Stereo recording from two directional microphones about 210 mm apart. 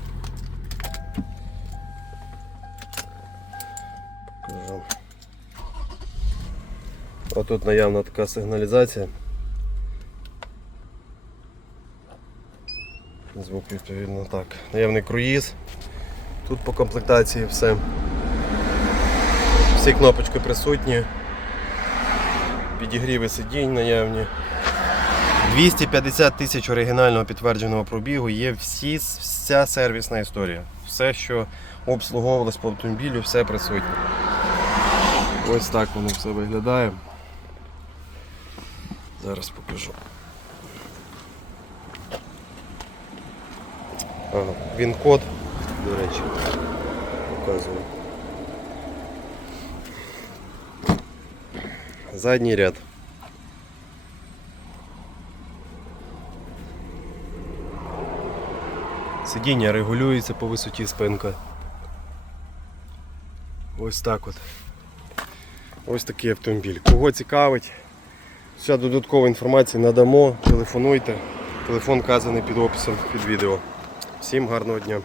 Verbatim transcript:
Покажу. Отут наявна така сигналізація. Звук відповідно так. Наявний круїз. Тут по комплектації все. Всі кнопочки присутні. Підігріви сидінь наявні. двісті п'ятдесят тисяч оригінального підтвердженого пробігу, є всі, вся сервісна історія. Все, що обслуговувалось по автомобілю, все присутнє. Ось так воно все виглядає. Зараз покажу. Ага, він-код, до речі, показую. Задній ряд. Сидіння регулюється по висоті спинка. Ось так от. Ось такий автомобіль. Кого цікавить, вся додаткова інформація надамо, телефонуйте. Телефон вказаний під описом під відео. Всім гарного дня!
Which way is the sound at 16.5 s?
15° left (ahead or behind).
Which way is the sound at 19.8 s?
20° left (ahead or behind).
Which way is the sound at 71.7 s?
Centre (ahead or behind).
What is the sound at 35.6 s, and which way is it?
Speech, centre (ahead or behind).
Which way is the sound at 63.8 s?
5° left (ahead or behind).